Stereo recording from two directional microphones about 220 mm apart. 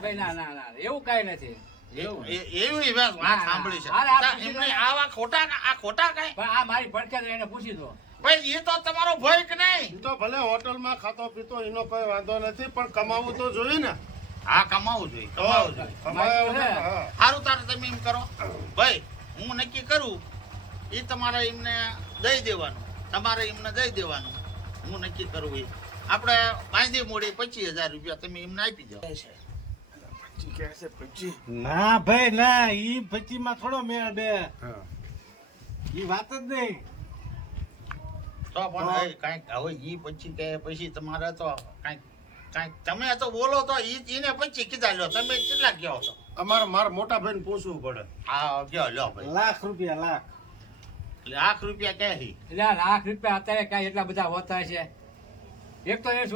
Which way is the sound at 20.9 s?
5° left (ahead or behind).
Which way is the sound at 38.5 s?
Centre (ahead or behind).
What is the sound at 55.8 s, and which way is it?
A man's voice, 15° left (ahead or behind).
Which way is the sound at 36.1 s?
15° right (ahead or behind).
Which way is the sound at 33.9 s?
20° right (ahead or behind).